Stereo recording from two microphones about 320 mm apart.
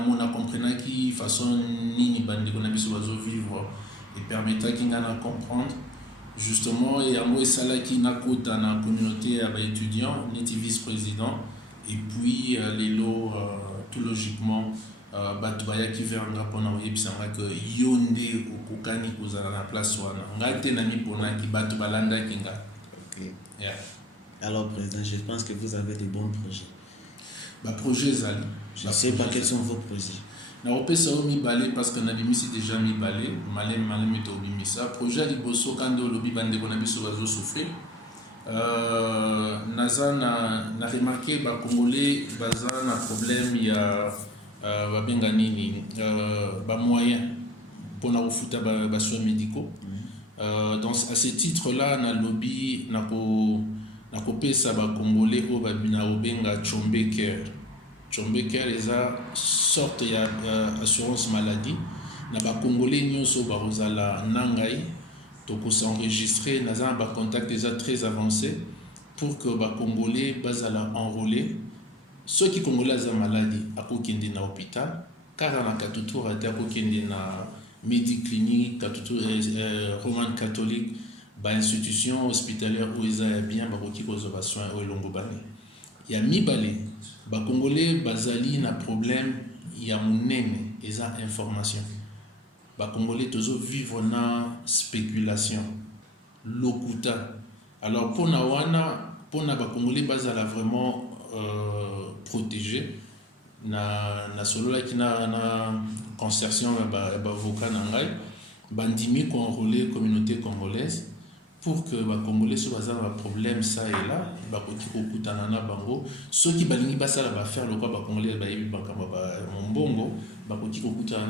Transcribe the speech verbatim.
On a compris qui façon ni bandi qu'on a mis sur l'oiseau vivre et permettait qu'il en comprendre justement et à moi ça là qui n'a côté dans la communauté à étudiants n'était vice-président et puis euh, les lots euh, tout logiquement euh, batubaya qui vient en Japon et puis ça va que yonde au kokani kozala na place wana ngate na mi pona ki batubalanda kinga. OK. Yeah. Alors président, je pense que vous avez des bons projets. Bah projet zali. Je ne sais pas quels sont vos projets. Na opesa o mi balé parce que na bimisi déjà mi balé, malé malé meto bimisa. Projet liboso kando lobi bande kona biso bazo souffrir. Euh naza na na remarqué ba congolais baza na problème il y a euh ba benga nini euh ba moyen pour na refuta ba ba soins médicaux. Euh dans à ce titre là na lobby na ko na kopesa ba congolais o ba bina obenga Chombe Care. Chombe Care eza sorte ya uh, assurance maladie na ba congolais nyonso ba rozala nangai to ko s'enregistrer na za ba contact déjà très avancé pour que ba congolais bazala enrôler ceux qui congolais za maladie akokindi na hôpital car na katutu ata akokindi na Médiclinique katutu euh, Roman catholique ba institution hospitalière où ils a bien ba koki ko za soin au longo bale ya mibale ba congolais bazali na problème ya munene eza information ba congolais tozo vivre na spéculation lokuta alors pour na wana pour na ba congolais bazala vraiment euh, protégé na na solo la kina na concertation ba ba voka na ngai bandimi ko enrôler communauté congolaise pour que ba congolais so bazala ba problème ça et là ba koki ko kutana na bango ceux qui balingi basala ba faire le quoi ba congolais ba yebi ba kamba ba mbongo ba koki ko kutana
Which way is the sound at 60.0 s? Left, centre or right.
Centre.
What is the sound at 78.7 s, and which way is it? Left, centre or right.
A man's voice, left.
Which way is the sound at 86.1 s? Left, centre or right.
Centre.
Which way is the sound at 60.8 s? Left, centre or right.
Centre.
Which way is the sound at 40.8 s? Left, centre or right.
Centre.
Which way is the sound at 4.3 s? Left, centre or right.
Centre.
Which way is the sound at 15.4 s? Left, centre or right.
Centre.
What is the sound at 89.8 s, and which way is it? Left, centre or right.
A man's voice, centre.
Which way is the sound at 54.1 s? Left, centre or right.
Centre.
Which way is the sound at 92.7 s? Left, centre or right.
Centre.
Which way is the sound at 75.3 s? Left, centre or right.
Centre.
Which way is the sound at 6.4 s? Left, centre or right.
Centre.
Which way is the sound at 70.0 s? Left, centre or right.
Centre.